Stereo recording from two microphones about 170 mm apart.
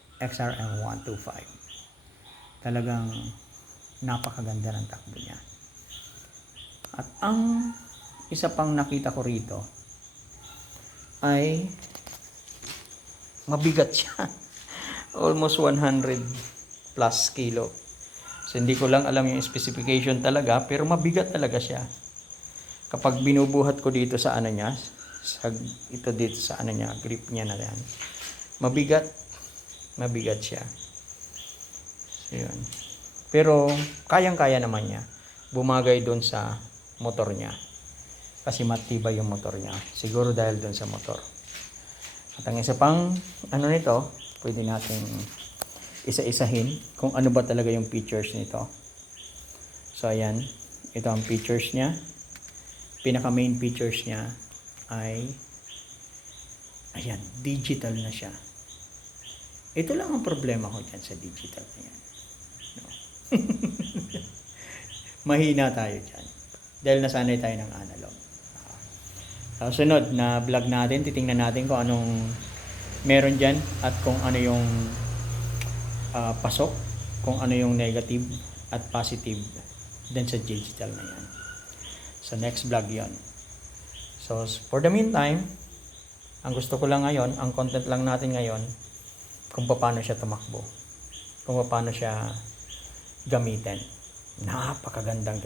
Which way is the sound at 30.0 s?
5° right (ahead or behind).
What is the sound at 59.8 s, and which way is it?
Speech, centre (ahead or behind).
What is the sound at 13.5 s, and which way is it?
Speech, 10° right (ahead or behind).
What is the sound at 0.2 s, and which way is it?
Speech, 10° right (ahead or behind).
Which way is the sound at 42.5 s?
15° right (ahead or behind).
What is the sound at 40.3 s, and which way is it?
Speech, 20° right (ahead or behind).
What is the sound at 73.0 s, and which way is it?
A man's voice, 5° right (ahead or behind).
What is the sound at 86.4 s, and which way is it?
A man's voice, centre (ahead or behind).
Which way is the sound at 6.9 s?
15° right (ahead or behind).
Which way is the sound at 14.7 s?
10° right (ahead or behind).